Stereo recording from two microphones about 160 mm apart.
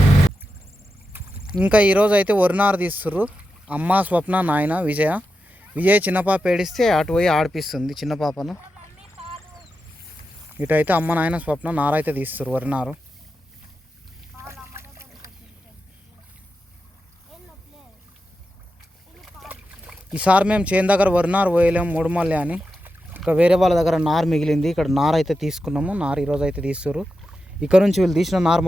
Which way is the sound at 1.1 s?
10° right (ahead or behind).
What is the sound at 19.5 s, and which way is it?
Speech, 5° right (ahead or behind).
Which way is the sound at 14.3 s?
15° right (ahead or behind).